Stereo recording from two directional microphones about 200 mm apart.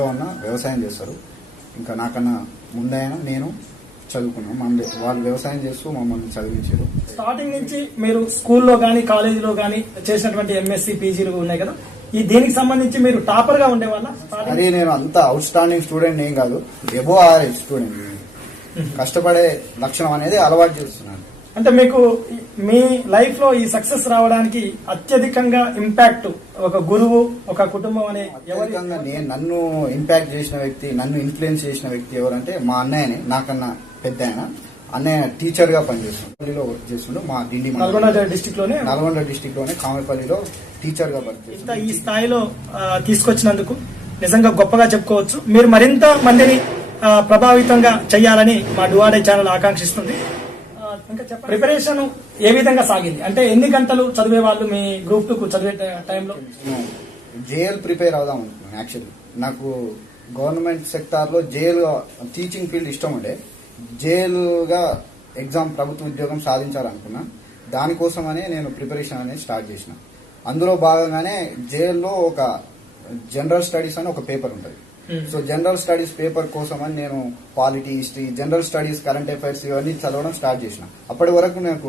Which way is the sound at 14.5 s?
15° left (ahead or behind).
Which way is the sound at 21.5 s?
10° right (ahead or behind).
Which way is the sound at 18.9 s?
15° left (ahead or behind).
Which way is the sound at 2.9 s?
15° left (ahead or behind).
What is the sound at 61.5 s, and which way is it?
A man's voice, 10° left (ahead or behind).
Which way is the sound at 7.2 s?
15° right (ahead or behind).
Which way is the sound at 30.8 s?
15° left (ahead or behind).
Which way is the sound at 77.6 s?
15° left (ahead or behind).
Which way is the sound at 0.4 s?
10° left (ahead or behind).